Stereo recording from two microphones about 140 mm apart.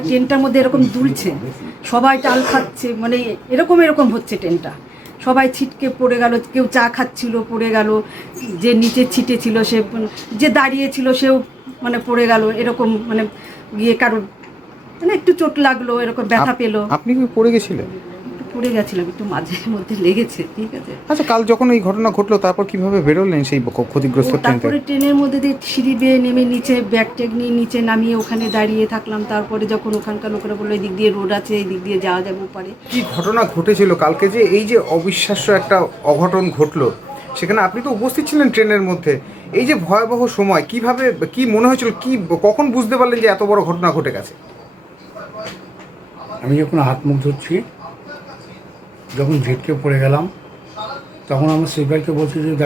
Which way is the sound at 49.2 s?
15° right (ahead or behind).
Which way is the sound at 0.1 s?
15° right (ahead or behind).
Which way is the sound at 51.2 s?
10° right (ahead or behind).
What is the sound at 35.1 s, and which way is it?
Speech, 15° right (ahead or behind).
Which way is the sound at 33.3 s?
15° right (ahead or behind).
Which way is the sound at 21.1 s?
10° right (ahead or behind).